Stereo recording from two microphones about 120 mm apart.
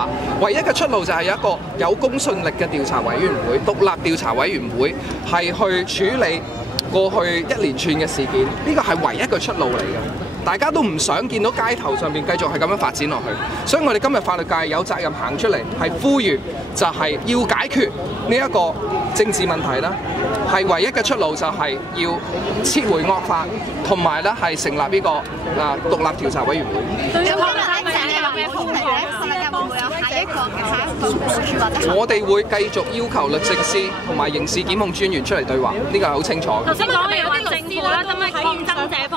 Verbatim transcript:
唯一嘅出路就係有一個有公信力嘅調查委員會、獨立調查委員會，係去處理過去一連串嘅事件。呢個係唯一嘅出路嚟嘅。大家都唔想見到街頭上面繼續係咁樣發展落去，所以我哋今日法律界有責任行出嚟，係呼籲就係要解決呢一個政治問題啦。係唯一嘅出路就係要撤回惡法，同埋咧係成立呢個啊獨立調查委員會。對於今日有咩風嚟咧？今日會唔會有下一個下一個部署或者？我哋會繼續要求律政司同埋刑事檢控專員出嚟對話，呢個係好清楚。頭先講嘅有啲律師咧，今日抗爭者。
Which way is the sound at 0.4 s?
Centre (ahead or behind).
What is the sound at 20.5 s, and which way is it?
Speech, 5° left (ahead or behind).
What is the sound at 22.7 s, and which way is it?
Speech, 5° left (ahead or behind).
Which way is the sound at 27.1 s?
25° right (ahead or behind).